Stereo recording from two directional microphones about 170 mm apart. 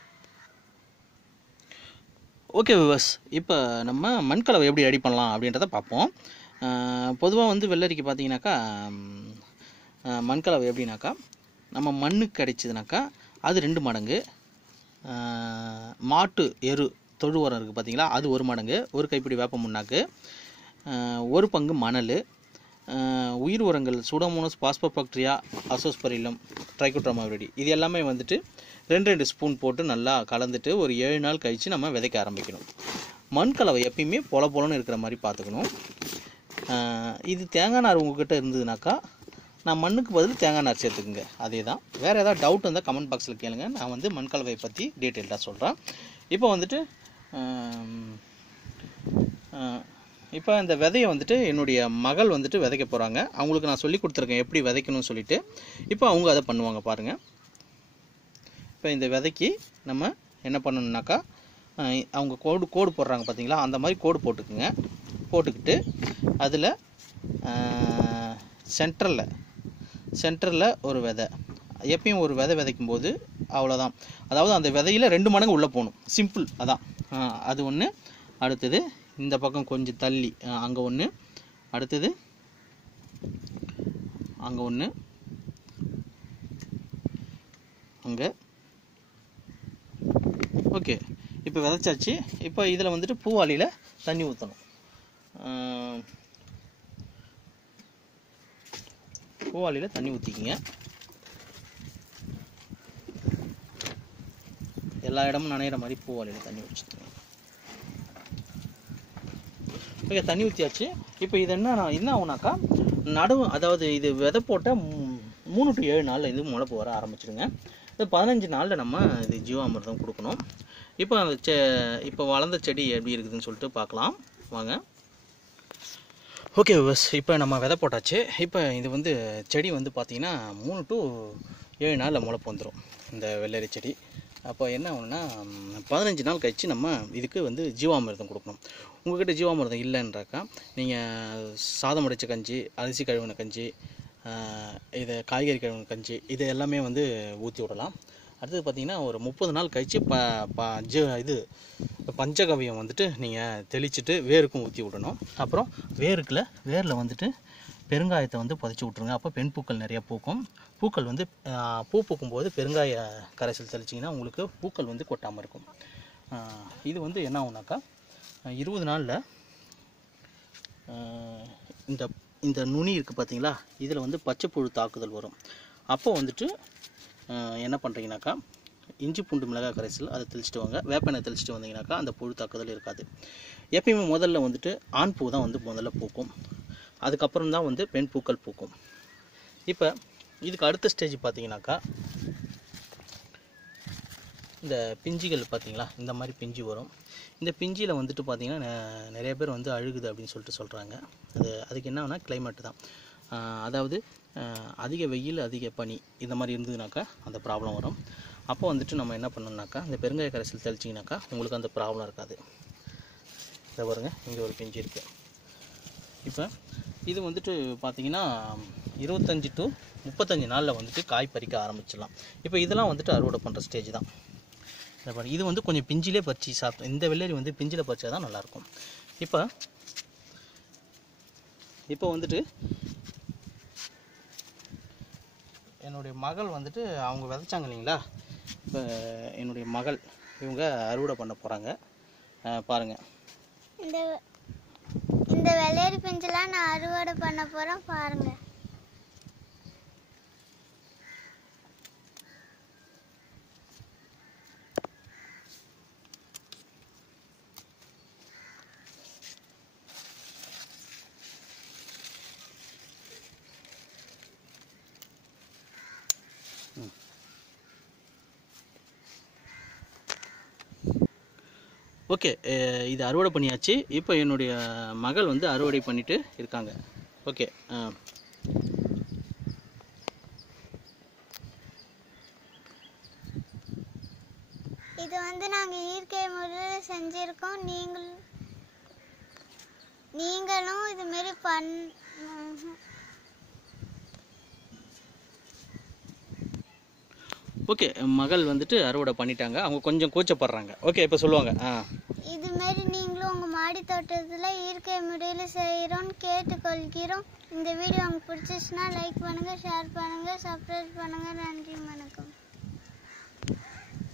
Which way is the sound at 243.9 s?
35° right (ahead or behind).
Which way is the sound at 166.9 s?
15° left (ahead or behind).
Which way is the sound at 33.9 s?
Centre (ahead or behind).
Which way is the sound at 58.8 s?
10° right (ahead or behind).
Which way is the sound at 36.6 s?
5° left (ahead or behind).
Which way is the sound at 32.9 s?
5° left (ahead or behind).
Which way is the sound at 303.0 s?
10° right (ahead or behind).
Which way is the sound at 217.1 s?
10° left (ahead or behind).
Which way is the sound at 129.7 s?
20° left (ahead or behind).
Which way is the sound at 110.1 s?
Centre (ahead or behind).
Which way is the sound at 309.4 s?
10° right (ahead or behind).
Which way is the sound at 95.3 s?
5° left (ahead or behind).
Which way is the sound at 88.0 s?
Centre (ahead or behind).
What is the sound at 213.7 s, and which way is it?
Speech, 20° right (ahead or behind).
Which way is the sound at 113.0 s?
5° left (ahead or behind).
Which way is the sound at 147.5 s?
20° left (ahead or behind).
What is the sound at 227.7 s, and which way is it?
Speech, 5° right (ahead or behind).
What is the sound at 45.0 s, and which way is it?
Speech, centre (ahead or behind).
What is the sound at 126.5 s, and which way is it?
Speech, centre (ahead or behind).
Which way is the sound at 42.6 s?
Centre (ahead or behind).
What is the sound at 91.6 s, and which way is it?
Speech, 15° right (ahead or behind).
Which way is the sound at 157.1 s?
Centre (ahead or behind).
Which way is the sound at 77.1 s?
10° left (ahead or behind).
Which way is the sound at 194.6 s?
Centre (ahead or behind).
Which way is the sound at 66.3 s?
Centre (ahead or behind).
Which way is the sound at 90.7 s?
Centre (ahead or behind).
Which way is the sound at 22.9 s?
Centre (ahead or behind).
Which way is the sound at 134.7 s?
15° left (ahead or behind).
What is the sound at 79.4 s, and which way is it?
A man's voice, 5° left (ahead or behind).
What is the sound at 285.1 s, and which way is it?
Child singing, 5° right (ahead or behind).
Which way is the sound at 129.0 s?
15° left (ahead or behind).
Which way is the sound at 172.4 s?
15° right (ahead or behind).